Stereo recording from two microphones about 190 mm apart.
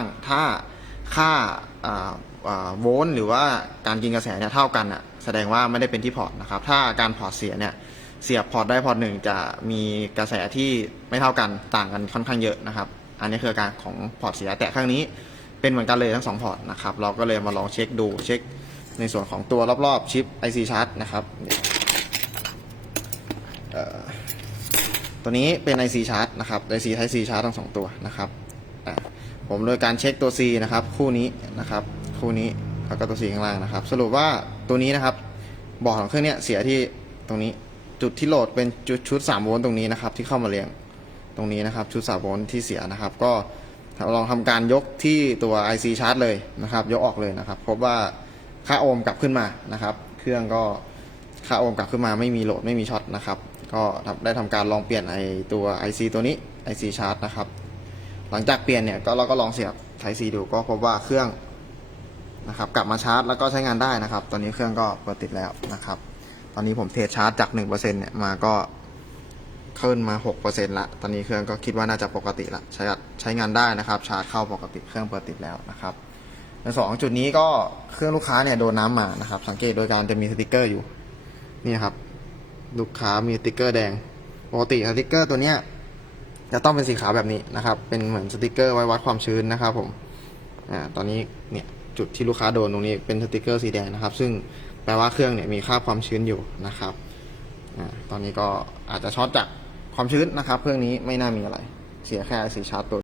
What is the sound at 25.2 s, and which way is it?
Speech, centre (ahead or behind).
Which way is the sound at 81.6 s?
5° left (ahead or behind).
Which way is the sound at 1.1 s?
Centre (ahead or behind).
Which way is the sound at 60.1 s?
10° left (ahead or behind).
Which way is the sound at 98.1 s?
10° left (ahead or behind).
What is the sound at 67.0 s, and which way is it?
Speech, 5° left (ahead or behind).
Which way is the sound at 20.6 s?
Centre (ahead or behind).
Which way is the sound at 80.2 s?
45° left (ahead or behind).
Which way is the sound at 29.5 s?
Centre (ahead or behind).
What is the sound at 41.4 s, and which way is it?
Speech, centre (ahead or behind).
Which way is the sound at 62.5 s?
10° left (ahead or behind).